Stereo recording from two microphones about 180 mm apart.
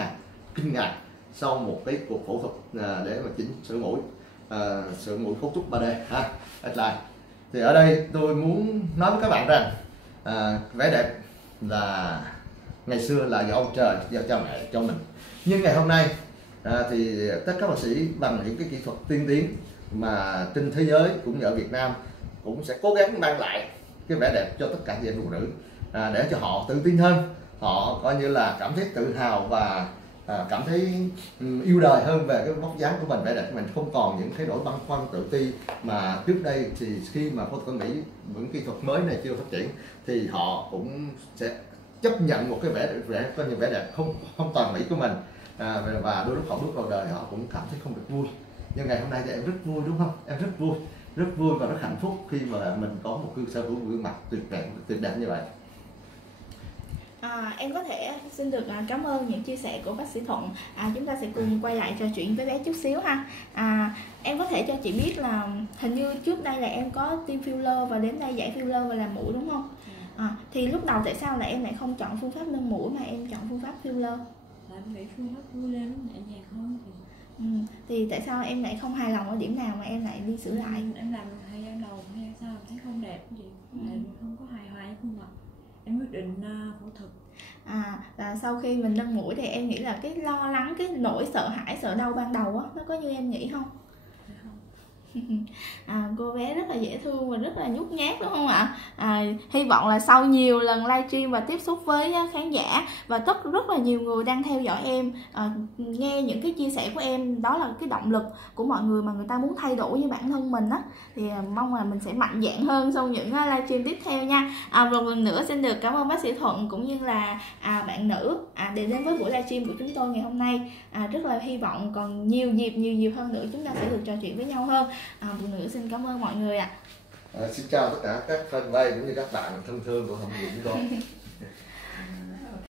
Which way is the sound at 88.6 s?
45° left (ahead or behind).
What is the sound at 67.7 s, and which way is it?
A woman's voice, 45° left (ahead or behind).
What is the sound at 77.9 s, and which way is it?
A woman's voice, 40° left (ahead or behind).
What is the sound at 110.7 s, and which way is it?
A woman's voice, 20° left (ahead or behind).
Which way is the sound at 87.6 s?
45° left (ahead or behind).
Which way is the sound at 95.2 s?
35° left (ahead or behind).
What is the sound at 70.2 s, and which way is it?
A woman's voice, 40° left (ahead or behind).